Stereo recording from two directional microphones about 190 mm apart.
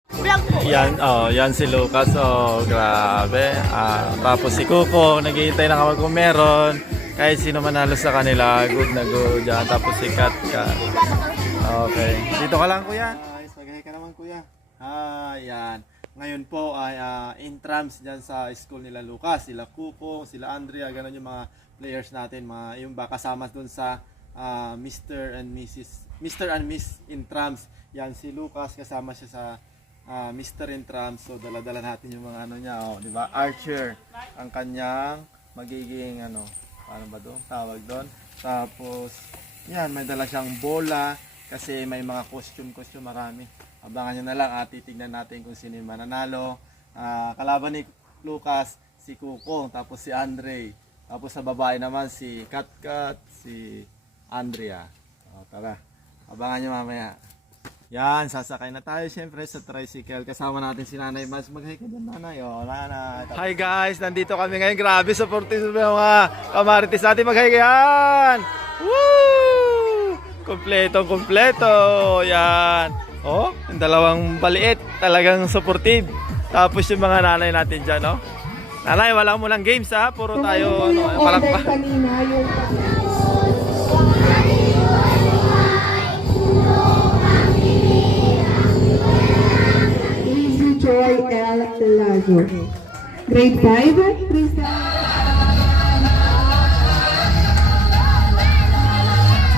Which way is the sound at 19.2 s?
15° right (ahead or behind).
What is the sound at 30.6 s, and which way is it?
A man's voice, 15° right (ahead or behind).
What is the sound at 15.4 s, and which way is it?
Speech, 15° right (ahead or behind).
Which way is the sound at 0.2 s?
Centre (ahead or behind).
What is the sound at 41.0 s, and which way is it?
Speech, 15° right (ahead or behind).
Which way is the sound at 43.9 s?
15° right (ahead or behind).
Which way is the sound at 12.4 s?
10° right (ahead or behind).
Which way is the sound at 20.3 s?
15° right (ahead or behind).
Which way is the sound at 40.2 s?
10° right (ahead or behind).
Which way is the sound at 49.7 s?
15° right (ahead or behind).